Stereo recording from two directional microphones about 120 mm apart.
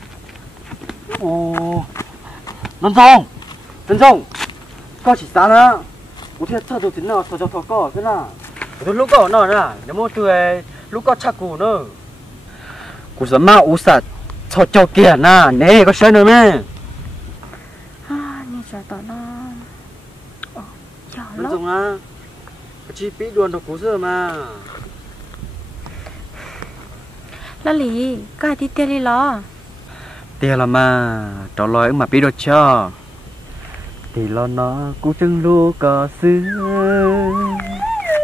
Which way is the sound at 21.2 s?
5° left (ahead or behind).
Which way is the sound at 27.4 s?
5° left (ahead or behind).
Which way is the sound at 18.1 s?
10° left (ahead or behind).